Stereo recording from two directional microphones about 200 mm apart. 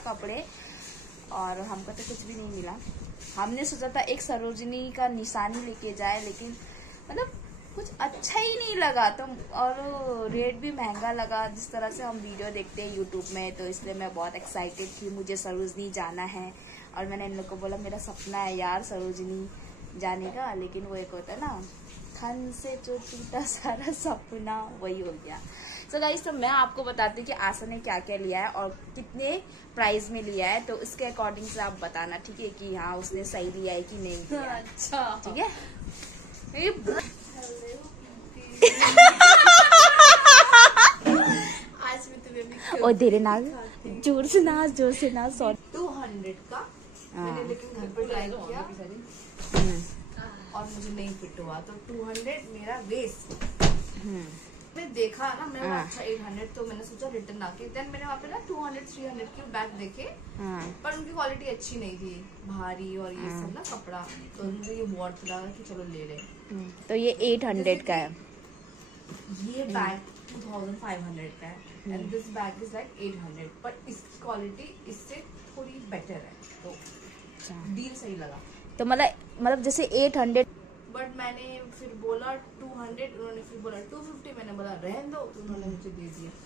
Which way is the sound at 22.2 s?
15° left (ahead or behind).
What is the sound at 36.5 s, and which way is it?
Speech, 15° left (ahead or behind).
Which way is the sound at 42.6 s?
5° right (ahead or behind).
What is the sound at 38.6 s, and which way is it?
Snicker, 5° right (ahead or behind).